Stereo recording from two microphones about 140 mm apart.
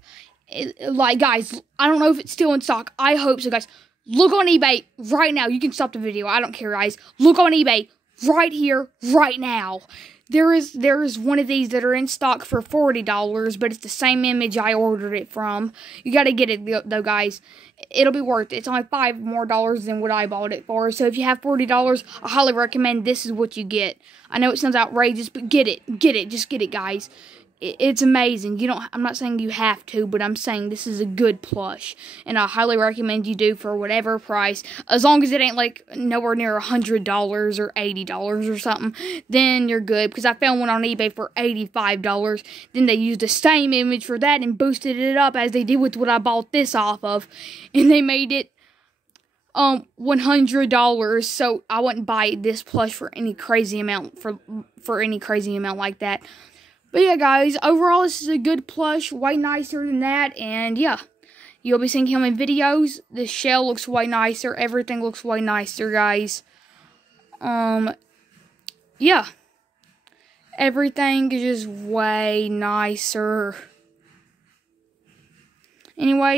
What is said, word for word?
It, like, guys, I don't know if it's still in stock. I hope so, guys. Look on eBay right now. You can stop the video. I don't care, guys. Look on eBay right here, right now. There is there is one of these that are in stock for forty dollars, but it's the same image I ordered it from. You got to get it, though, guys. It'll be worth it. It's only five more dollars than what I bought it for. So if you have forty dollars, I highly recommend this is what you get. I know it sounds outrageous, but get it. Get it. Just get it, guys. It's amazing. You don't. I'm not saying you have to, but I'm saying this is a good plush, and I highly recommend you do for whatever price, as long as it ain't like nowhere near a hundred dollars or eighty dollars or something. Then you're good. Because I found one on eBay for eighty-five dollars. Then they used the same image for that and boosted it up as they did with what I bought this off of, and they made it um one hundred dollars. So I wouldn't buy this plush for any crazy amount for for any crazy amount like that. But yeah, guys, overall, this is a good plush, way nicer than that, and yeah, you'll be seeing him in videos. The shell looks way nicer, everything looks way nicer, guys. Um, yeah, everything is just way nicer. Anyway.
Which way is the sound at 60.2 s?
10° left (ahead or behind).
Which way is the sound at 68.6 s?
5° left (ahead or behind).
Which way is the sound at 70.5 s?
Centre (ahead or behind).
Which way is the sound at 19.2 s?
25° right (ahead or behind).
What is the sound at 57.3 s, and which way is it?
Speech, centre (ahead or behind).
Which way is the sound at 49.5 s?
5° right (ahead or behind).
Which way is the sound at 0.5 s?
5° right (ahead or behind).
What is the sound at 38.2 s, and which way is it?
Speech, centre (ahead or behind).